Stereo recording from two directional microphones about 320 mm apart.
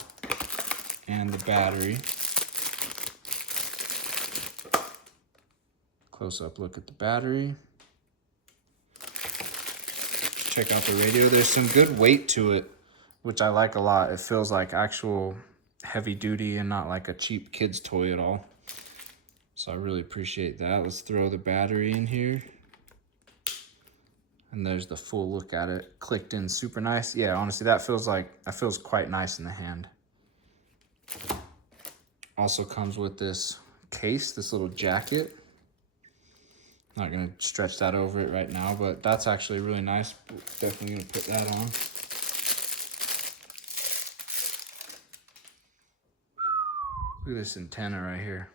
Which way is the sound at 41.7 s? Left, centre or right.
Centre.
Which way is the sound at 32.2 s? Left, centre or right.
Right.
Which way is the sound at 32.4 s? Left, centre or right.
Right.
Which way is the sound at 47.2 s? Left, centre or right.
Centre.